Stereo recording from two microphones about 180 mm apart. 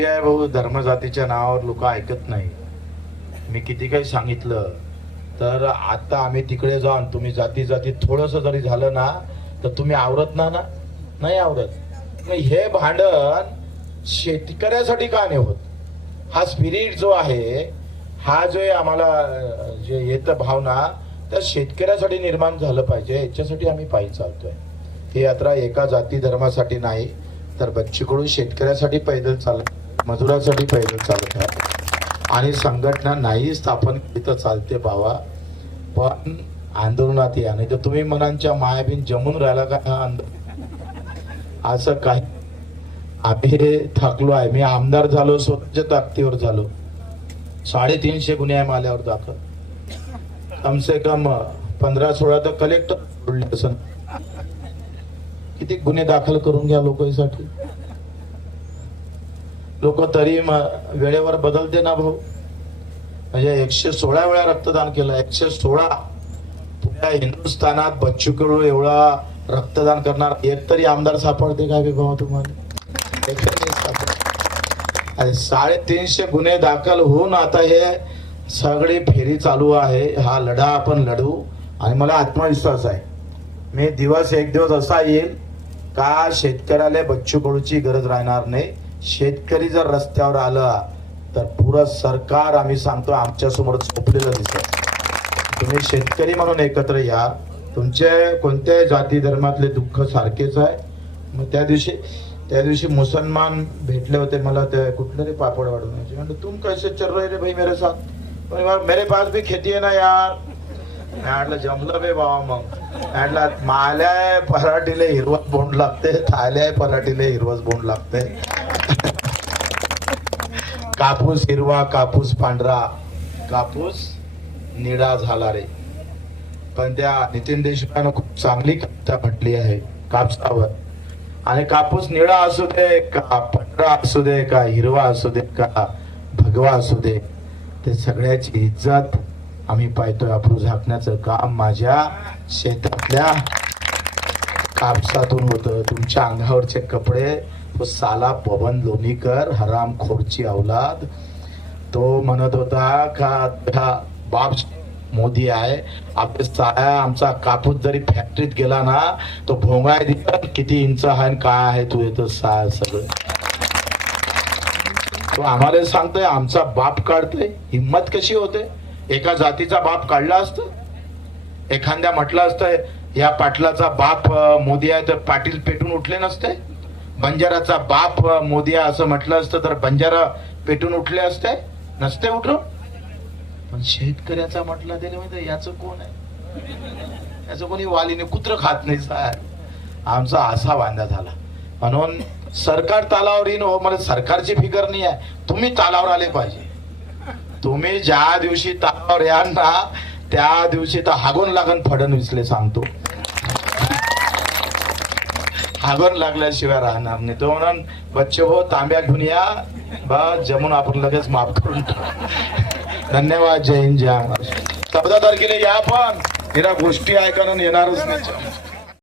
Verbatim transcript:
भाऊ धर्मजातीच्या नावावर लोक ऐकत नाही. मी किती काही सांगितलं तर आता आम्ही तिकडे जाऊन तुम्ही जाती जाती थोडंसं जरी झालं ना तर तुम्ही आवरत ना ना नाही आवरत. मग हे भांडण शेतकऱ्यासाठी का नाही होत? हा स्पिरिट जो आहे हा जो आम्हाला जे येतं भावना त्या शेतकऱ्यासाठी निर्माण झालं पाहिजे, याच्यासाठी आम्ही पायी चालतोय. ही यात्रा एका जाती धर्मासाठी नाही तर बच्चूकडू शेतकऱ्यासाठी पैदल चालत, मजुरासाठी पैदल चालत आहे. आणि संघटना नाही स्थापन केली तर चालते बाबा, पण आंदोलनात या. नाही तर तुम्ही मनांच्या मायाबीन जमून राहिला का असं काही. आम्ही थकलो आहे. मी आमदार झालो स्वतःच्या ताकदीवर झालो. साडेतीनशे गुन्हे आहे माल्यावर दाखल. कमसे कम पंधरा सोळा तर कलेक्टर सोडले असं. किती गुन्हे दाखल करून घ्या लोकांसाठी. लोक तरी वेळेवर बदलते ना भाऊ. म्हणजे एकशे सोळा वेळा रक्तदान केलं. एकशे सोळा पुऱ्या हिंदुस्थानात बच्चू कडू एवढा रक्तदान करणार एक तरी आमदार सापडते का बे भाऊ तुम्हाला? साडेतीनशे गुन्हे दाखल होऊन आता हे सगळी फेरी चालू आहे. हा लढा आपण लढू आणि मला आत्मविश्वास आहे मी दिवस एक दिवस असा येईल का शेतकऱ्याला बच्चू कडूची गरज राहणार नाही. शेतकरी जर रस्त्यावर आला तर पुरं सरकार आम्ही सांगतो आमच्या समोर झोपलेलं दिसत. तुम्ही शेतकरी म्हणून एकत्र या. तुमचे कोणत्याही जाती धर्मातले दुःख सारखेच आहे. मग त्या दिवशी त्या दिवशी मुसलमान भेटले होते मला. ते कुठले रे पापड वाढवण्याचे. म्हणजे तुम कैसे चल रहे रे भाई मेरे साथ? मेरे पास भी खेती है ना यार. म्हटलं जमलं बे बाबा. मग म्हटलं माल्या पराठीले हिरवस बोंड लागते, थायल्या पराठीले हिरवस बोंड लागते. कापूस हिरवा, कापूस पांढरा, कापूस निळा झाला रे. पण त्या नितीन देशमुखांना खूप चांगली कविता म्हटली आहे कापसावर. आणि कापूस निळा असू दे का पांढरा असू दे का हिरवा असू दे का भगवा असू दे, ते सगळ्याची इज्जत आम्ही पाहतोय. अप्रू झाकण्याचं काम माझ्या शेतातल्या कापसातून होतं. तुमच्या अंगावरचे कपडे तो साला पवन लोणीकर हरामखोरची औलाद तो म्हणत होता का बाप मोदी आहे आपले साया. आमचा कापूस जरी फॅक्टरीत गेला ना तो भोंगाय दिला किती इंच आहे काय आहे तू येत साया सगळं. तो आम्हाला सांगतोय आमचा बाप काढतोय. हिम्मत कशी होते? एका जातीचा बाप काढला असतं. एखाद्या म्हटलं असतं या पाटलाचा बाप मोदी आहे तर पाटील पेटून उठले नसते. बंजाराचा बाप मोदी आहे असं म्हटलं असतं तर बंजारा पेटून उठले असते नसते उठून. पण शेतकऱ्याचा म्हटलं त्याने म्हणजे याचं कोण आहे? याचं कोणी वालीने कुत्र खात नाही साहेब. आमचा असा वांदा झाला. म्हणून सरकार तालावर येईन हो. मला सरकारची फिकर नाही आहे. तुम्ही तालावर आले पाहिजे. तुम्ही ज्या दिवशी तालावर याल ना त्या दिवशी तर हागून लागन फडणवीसले सांगतो. हागून लागल्याशिवाय राहणार नाही. तो म्हणून बच्चे हो तांब्या घेऊन या बस जमून आपण लगेच माफ करून टाकू. धन्यवाद. जय हिंद जय महाराष्ट्र. चौदा तारखेला या पण तिला गोष्टी ऐकायला येणारच नाही.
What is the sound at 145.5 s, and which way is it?
Speech, 50° right (ahead or behind).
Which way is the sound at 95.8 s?
20° right (ahead or behind).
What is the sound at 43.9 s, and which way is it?
A man's voice, 25° right (ahead or behind).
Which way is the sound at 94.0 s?
20° right (ahead or behind).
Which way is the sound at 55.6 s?
30° right (ahead or behind).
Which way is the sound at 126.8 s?
30° right (ahead or behind).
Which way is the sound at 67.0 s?
25° right (ahead or behind).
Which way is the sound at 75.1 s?
25° right (ahead or behind).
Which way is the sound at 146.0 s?
25° right (ahead or behind).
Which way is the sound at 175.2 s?
25° right (ahead or behind).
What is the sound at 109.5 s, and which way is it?
A man's voice, 20° right (ahead or behind).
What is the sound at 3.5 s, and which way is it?
A man's voice, 25° right (ahead or behind).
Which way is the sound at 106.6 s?
20° right (ahead or behind).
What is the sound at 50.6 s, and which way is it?
A man's voice, 30° right (ahead or behind).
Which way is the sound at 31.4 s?
40° right (ahead or behind).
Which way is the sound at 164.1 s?
35° left (ahead or behind).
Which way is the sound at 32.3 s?
20° right (ahead or behind).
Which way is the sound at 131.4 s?
30° right (ahead or behind).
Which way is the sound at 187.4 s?
25° right (ahead or behind).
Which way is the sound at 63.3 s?
25° right (ahead or behind).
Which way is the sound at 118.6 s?
15° right (ahead or behind).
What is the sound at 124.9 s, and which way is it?
A man's voice, 30° right (ahead or behind).